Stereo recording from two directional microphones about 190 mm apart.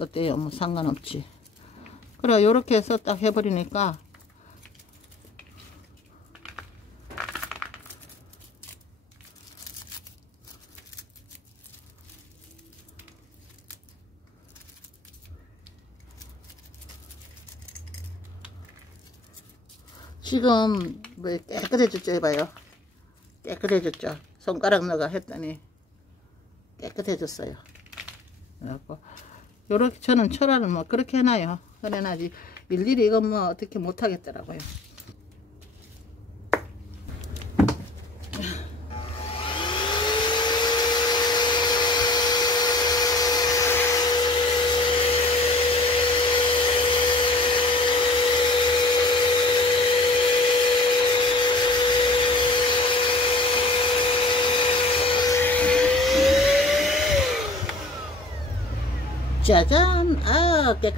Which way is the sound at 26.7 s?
15° left (ahead or behind).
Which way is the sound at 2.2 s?
35° left (ahead or behind).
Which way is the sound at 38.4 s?
35° left (ahead or behind).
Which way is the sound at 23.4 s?
10° left (ahead or behind).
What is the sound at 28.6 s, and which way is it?
Speech, 35° left (ahead or behind).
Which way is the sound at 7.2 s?
Centre (ahead or behind).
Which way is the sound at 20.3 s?
25° left (ahead or behind).